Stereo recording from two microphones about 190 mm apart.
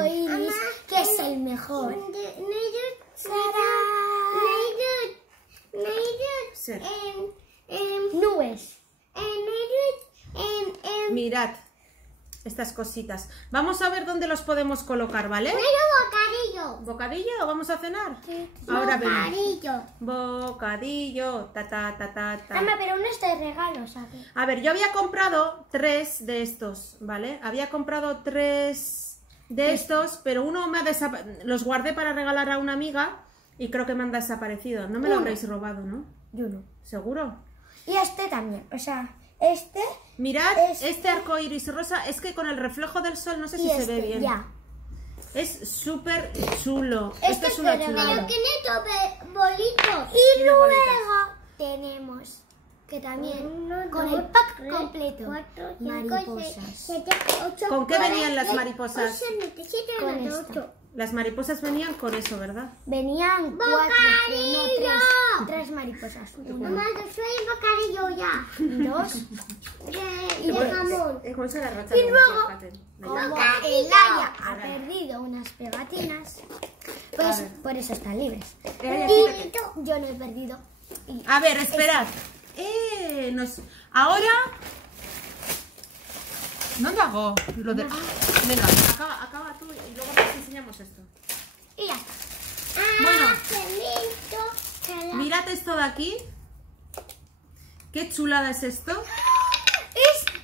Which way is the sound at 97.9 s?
10° left (ahead or behind).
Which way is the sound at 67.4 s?
15° left (ahead or behind).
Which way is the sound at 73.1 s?
10° left (ahead or behind).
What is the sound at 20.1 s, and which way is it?
Music, 5° left (ahead or behind).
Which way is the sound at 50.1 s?
15° right (ahead or behind).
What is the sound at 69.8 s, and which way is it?
A child's voice, 10° left (ahead or behind).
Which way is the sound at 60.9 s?
5° left (ahead or behind).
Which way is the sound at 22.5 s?
15° right (ahead or behind).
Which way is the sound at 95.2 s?
10° left (ahead or behind).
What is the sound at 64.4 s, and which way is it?
A child's voice, 10° left (ahead or behind).